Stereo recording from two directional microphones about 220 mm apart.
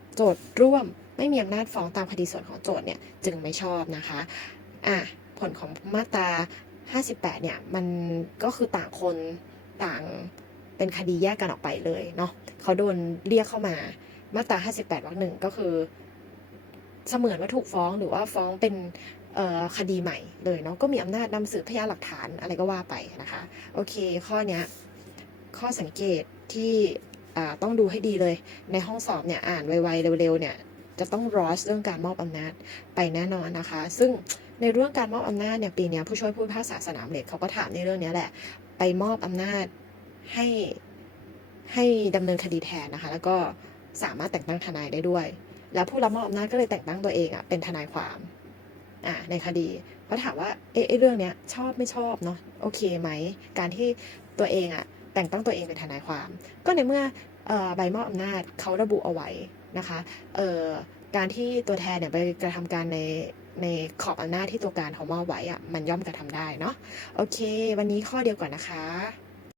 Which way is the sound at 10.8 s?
15° left (ahead or behind).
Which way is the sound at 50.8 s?
15° left (ahead or behind).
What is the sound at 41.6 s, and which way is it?
A woman's voice, 15° left (ahead or behind).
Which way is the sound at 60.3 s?
15° left (ahead or behind).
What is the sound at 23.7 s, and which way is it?
A woman's voice, 15° left (ahead or behind).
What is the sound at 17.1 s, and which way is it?
A woman's voice, 10° left (ahead or behind).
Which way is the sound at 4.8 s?
20° left (ahead or behind).